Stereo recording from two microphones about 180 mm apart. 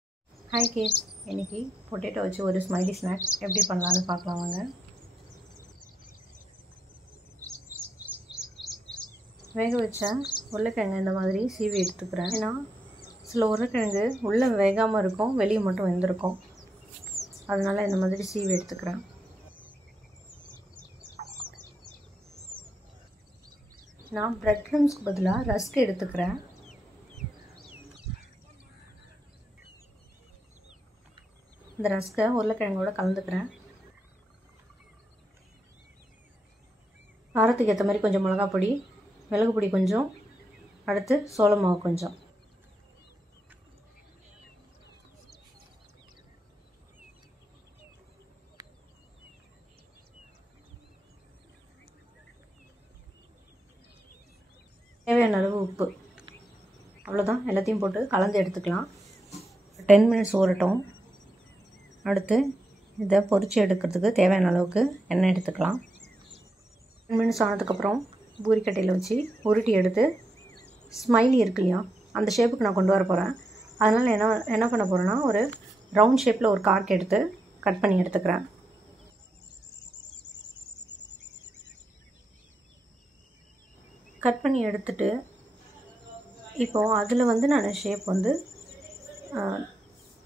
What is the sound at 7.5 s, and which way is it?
Chirp, 10° right (ahead or behind).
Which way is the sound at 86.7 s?
5° right (ahead or behind).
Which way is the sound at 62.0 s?
Centre (ahead or behind).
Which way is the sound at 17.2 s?
Centre (ahead or behind).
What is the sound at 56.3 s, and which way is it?
Cricket, 30° right (ahead or behind).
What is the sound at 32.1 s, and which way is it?
Speech, centre (ahead or behind).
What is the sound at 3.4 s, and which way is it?
Speech, 45° left (ahead or behind).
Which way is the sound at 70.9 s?
Centre (ahead or behind).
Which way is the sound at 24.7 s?
Centre (ahead or behind).